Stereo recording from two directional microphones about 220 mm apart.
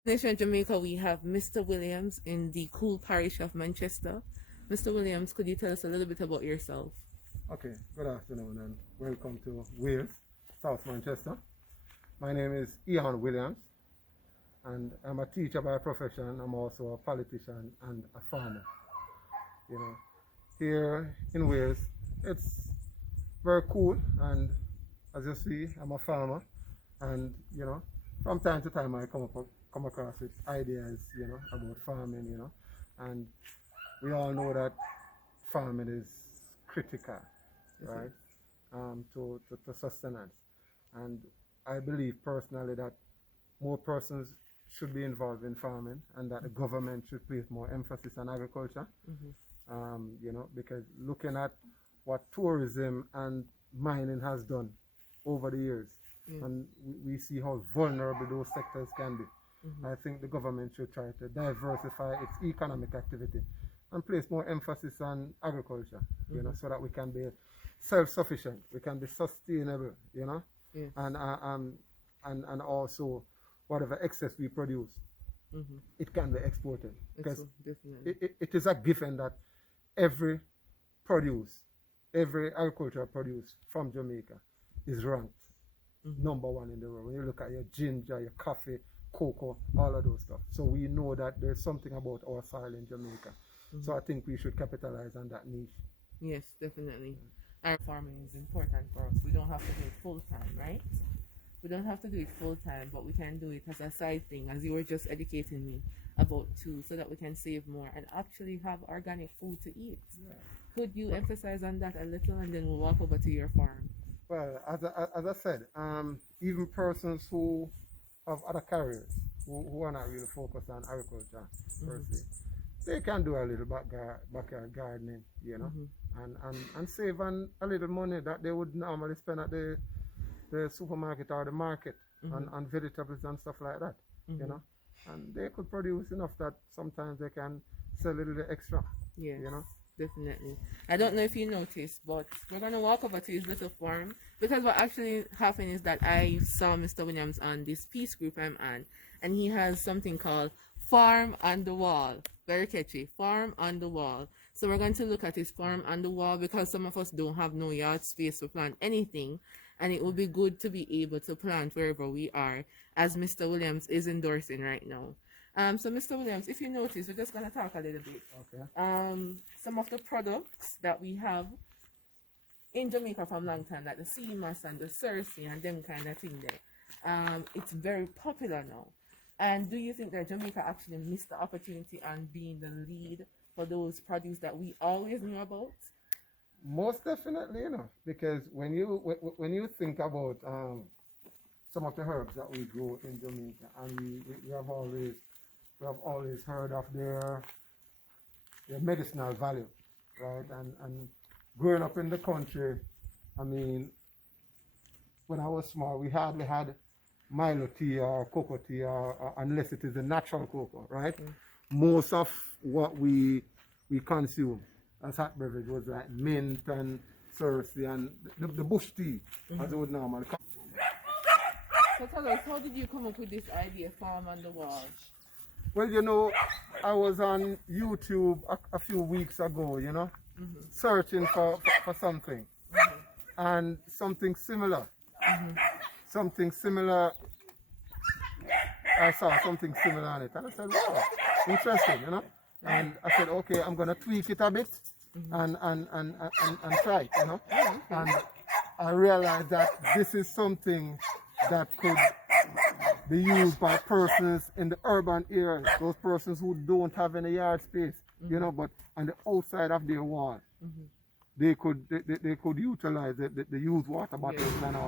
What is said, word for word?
Nation Jamaica, we have Mister Williams in the cool parish of Manchester. Mister Williams, could you tell us a little bit about yourself? Okay, good afternoon and welcome to Wales, South Manchester. My name is Ian Williams and I'm a teacher by profession. I'm also a politician and a farmer. You know, here in Wales, it's very cool, and as you see, I'm a farmer, and you know, from time to time I come up come across with ideas, you know, about farming, you know, and we all know that farming is critical, right, um, to, to, to sustenance. And I believe personally that more persons should be involved in farming, and that the government should place more emphasis on agriculture, mm-hmm. um, you know, because looking at what tourism and mining has done over the years, mm. and we, we see how vulnerable those sectors can be. Mm-hmm. I think the government should try to diversify its economic activity and place more emphasis on agriculture, mm-hmm. you know, so that we can be self-sufficient, we can be sustainable, you know, yes. and, uh, um, and and also whatever excess we produce, mm-hmm. it can be exported. Because it, it, it is a given that every produce, every agricultural produce from Jamaica is ranked mm-hmm. number one in the world. When you look at your ginger, your coffee, cocoa, all of those stuff. So we know that there's something about our soil in Jamaica. Mm-hmm. So I think we should capitalize on that niche. Yes, definitely. Our farming is important for us. We don't have to do it full time, right? We don't have to do it full time, but we can do it as a side thing, as you were just educating me about too, so that we can save more and actually have organic food to eat. Yeah. Could you emphasize on that a little, and then we'll walk over to your farm? Well, as I, as I said, um, even persons who have other careers, who, who are not really focused on agriculture mm-hmm. per se, they can do a little backyard, backyard gardening, you know, mm-hmm. and, and, and save on a little money that they would normally spend at the the supermarket or the market mm-hmm. on, on vegetables and stuff like that, mm-hmm. you know, and they could produce enough that sometimes they can sell a little extra, yes, you know. Definitely. I don't know if you noticed, but we're going to walk over to his little farm, because what actually happened is that I saw Mister Williams on this peace group I'm on, and he has something called Farm on the Wall. Very catchy. Farm on the Wall. So we're going to look at his farm on the wall, because some of us don't have no yard space to plant anything, and it would be good to be able to plant wherever we are, as Mister Williams is endorsing right now. Um, so Mister Williams, if you notice, we're just going to talk a little bit. Okay. Um, some of the products that we have in Jamaica from long time, like the sea moss and the cerci and them kind of thing there. Um, it's very popular now. And do you think that Jamaica actually missed the opportunity on being the lead for those produce that we always knew about? Most definitely, you know, because when you when you think about um, some of the herbs that we grow in Jamaica, and we, we have always we have always heard of their their medicinal value, right? And and growing up in the country, I mean, when I was small, we hardly had Milo tea or cocoa tea, or, or unless it is a natural cocoa, right? Mm. Most of what we we consume as hot beverage was like mint and cerci and the, the bush tea, mm-hmm. as it would normally come. So tell us, how did you come up with this idea, Farm on the Wall? Well, you know, I was on YouTube a, a few weeks ago, you know, mm-hmm. searching for, for, for something, mm-hmm. and something similar. Mm-hmm. Something similar, I saw something similar on it, and I said, wow, interesting, you know. And I said, okay, I'm going to tweak it a bit mm-hmm. and, and, and, and, and try it, you know. Oh, okay. And I realized that this is something that could be used by persons in the urban areas, those persons who don't have any yard space, mm-hmm. you know, but on the outside of their wall, mm-hmm. they could they, they, they could utilize it, they, they use water bottles yeah. and all.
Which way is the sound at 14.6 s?
Centre (ahead or behind).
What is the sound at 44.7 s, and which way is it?
Speech, centre (ahead or behind).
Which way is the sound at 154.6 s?
40° left (ahead or behind).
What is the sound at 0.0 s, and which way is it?
A woman's voice, 45° left (ahead or behind).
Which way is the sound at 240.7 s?
35° left (ahead or behind).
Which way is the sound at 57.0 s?
5° left (ahead or behind).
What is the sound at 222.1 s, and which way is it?
Speech, 25° right (ahead or behind).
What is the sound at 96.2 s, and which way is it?
Speech, 40° left (ahead or behind).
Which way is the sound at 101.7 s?
40° left (ahead or behind).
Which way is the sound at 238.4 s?
40° left (ahead or behind).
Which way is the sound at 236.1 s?
Centre (ahead or behind).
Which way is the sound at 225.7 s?
Centre (ahead or behind).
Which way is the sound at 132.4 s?
Centre (ahead or behind).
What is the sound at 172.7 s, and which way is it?
Speech, 45° left (ahead or behind).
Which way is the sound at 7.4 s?
Centre (ahead or behind).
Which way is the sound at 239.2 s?
Centre (ahead or behind).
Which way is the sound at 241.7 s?
50° left (ahead or behind).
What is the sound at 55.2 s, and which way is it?
Speech, centre (ahead or behind).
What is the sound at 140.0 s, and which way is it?
A woman's voice, 45° left (ahead or behind).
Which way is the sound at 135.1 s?
Centre (ahead or behind).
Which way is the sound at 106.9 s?
50° left (ahead or behind).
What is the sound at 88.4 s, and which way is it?
Speech, centre (ahead or behind).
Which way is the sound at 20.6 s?
Centre (ahead or behind).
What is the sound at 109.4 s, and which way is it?
Speech, 30° left (ahead or behind).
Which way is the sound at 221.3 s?
20° left (ahead or behind).